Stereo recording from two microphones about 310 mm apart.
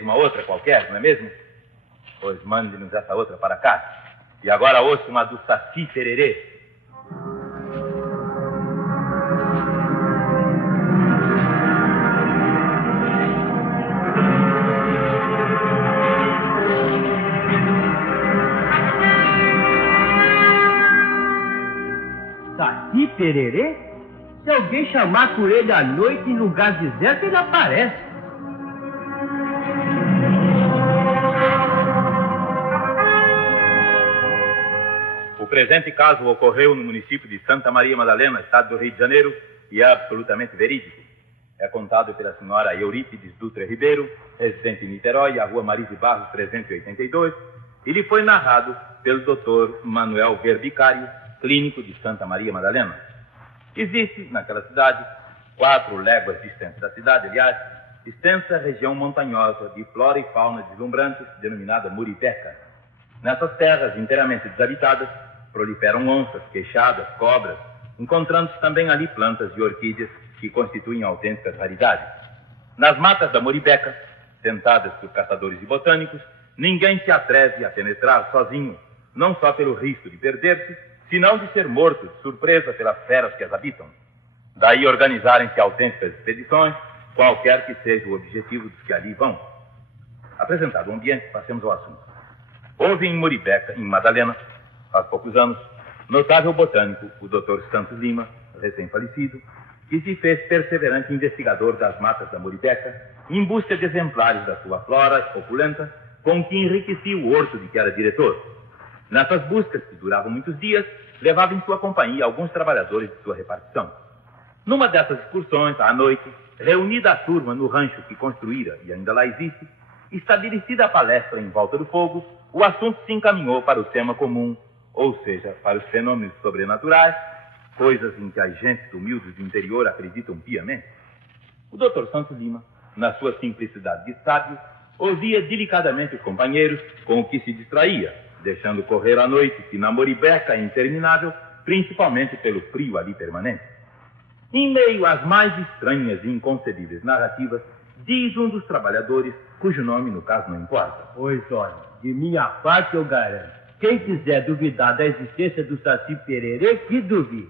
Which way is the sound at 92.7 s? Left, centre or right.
Centre.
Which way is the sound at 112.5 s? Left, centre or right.
Centre.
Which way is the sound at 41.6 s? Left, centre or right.
Right.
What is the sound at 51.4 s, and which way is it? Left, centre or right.
A man's voice, right.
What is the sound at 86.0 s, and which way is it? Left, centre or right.
A man's voice, right.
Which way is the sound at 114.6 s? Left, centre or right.
Centre.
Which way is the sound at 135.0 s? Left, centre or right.
Centre.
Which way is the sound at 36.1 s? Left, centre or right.
Right.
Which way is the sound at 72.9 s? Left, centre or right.
Centre.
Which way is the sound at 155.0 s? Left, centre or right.
Right.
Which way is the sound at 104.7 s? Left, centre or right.
Left.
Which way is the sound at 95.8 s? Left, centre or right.
Left.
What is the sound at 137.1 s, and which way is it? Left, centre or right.
A man's voice, left.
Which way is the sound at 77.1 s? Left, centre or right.
Right.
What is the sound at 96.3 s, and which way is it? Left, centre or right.
A man's voice, centre.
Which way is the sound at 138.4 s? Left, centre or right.
Left.